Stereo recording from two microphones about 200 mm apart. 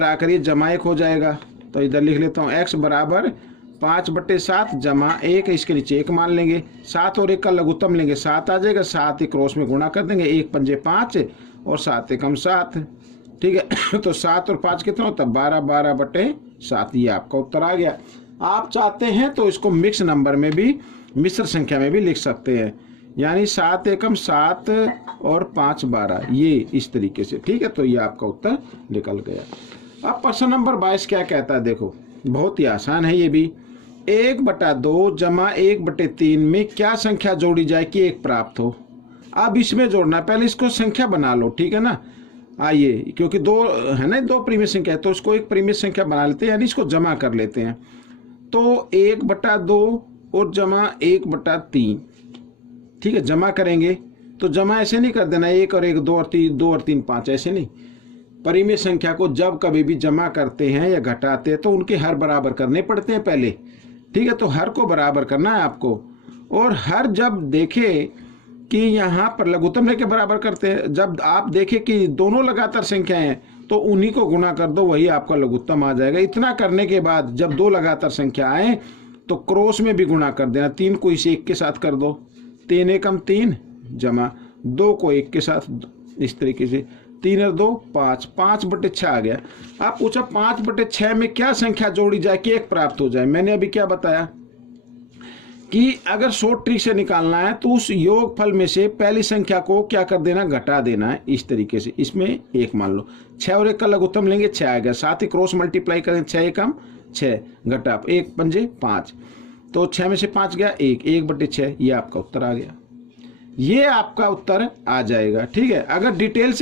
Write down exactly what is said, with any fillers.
आकर ये जमा एक हो जाएगा। तो इधर लिख लेता हूँ एक्स बराबर पाँच बट्टे सात जमा एक, इसके नीचे एक मान लेंगे, सात और एक का लघुत्तम लेंगे, सात आ जाएगा, सात एक क्रॉस में गुणा कर देंगे, एक पंजे पाँच और सात एकम सात, ठीक है। तो सात और पाँच कितना होता है बारह, बारह बट्टे सात, ये आपका उत्तर आ गया। आप चाहते हैं तो इसको मिक्स नंबर में भी, मिश्र संख्या में भी लिख सकते हैं, यानी सात एकम सात और पाँच बारह, ये इस तरीके से, ठीक है। तो ये आपका उत्तर निकल गया। अब प्रश्न नंबर बाईस क्या कहता है, देखो बहुत ही आसान है ये भी। एक बटा दो जमा एक बटे तीन में क्या संख्या जोड़ी जाए कि एक प्राप्त हो। अब इसमें जोड़ना, पहले इसको संख्या बना लो, ठीक है ना। आइए, क्योंकि दो है ना, दो परिमेय संख्या है तो उसको एक परिमेय संख्या बना लेते हैं, यानी इसको जमा कर लेते हैं। तो एक बटा दो और जमा एक बटा तीन, ठीक है, जमा करेंगे तो जमा ऐसे नहीं कर देना एक और एक दो और तीन, दो और तीन पाँच, ऐसे नहीं। परिमेय संख्या को जब कभी भी जमा करते हैं या घटाते हैं तो उनके हर बराबर करने पड़ते हैं पहले, ठीक है। तो हर को बराबर करना है आपको, और हर जब देखे कि यहाँ पर लघुत्तम लेके बराबर करते हैं, जब आप देखें कि दोनों लगातार संख्याएं हैं तो उन्हीं को गुणा कर दो, वही आपका लघुत्तम आ जाएगा। इतना करने के बाद जब दो लगातार संख्या आए तो क्रॉस में भी गुणा कर देना, तीन को इस एक के साथ कर दो, तीन एकम तीन जमा दो को एक के साथ, इस तरीके से तीन और दो पाँच, पाँच बटे छः आ गया। आप पूछा पाँच बटे छः में क्या संख्या जोड़ी जाए कि एक प्राप्त हो जाए। मैंने अभी क्या बताया कि अगर शॉर्ट ट्रिक से निकालना है तो उस योगफल में से पहली संख्या को क्या कर देना, घटा देना है, इस तरीके से। इसमें एक मान लो, छः और एक का लघुत्तम लेंगे, छः आएगा, साथ ही क्रॉस मल्टीप्लाई करें, छः एकम छः घटा एक पंजे पाँच, तो छः में से पाँच गया एक, एक बटे छः, ये आपका उत्तर आ गया। ये आपका उत्तर आ जाएगा, ठीक है। अगर डिटेल से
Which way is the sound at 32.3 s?
55° right (ahead or behind).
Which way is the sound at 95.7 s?
45° right (ahead or behind).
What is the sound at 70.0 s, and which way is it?
Speech, 45° right (ahead or behind).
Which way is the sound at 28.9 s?
30° right (ahead or behind).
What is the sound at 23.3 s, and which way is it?
Speech, 45° right (ahead or behind).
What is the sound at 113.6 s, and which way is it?
Speech, 40° right (ahead or behind).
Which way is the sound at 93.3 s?
45° right (ahead or behind).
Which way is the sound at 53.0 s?
45° right (ahead or behind).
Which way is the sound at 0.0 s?
50° right (ahead or behind).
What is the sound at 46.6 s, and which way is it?
Speech, 45° right (ahead or behind).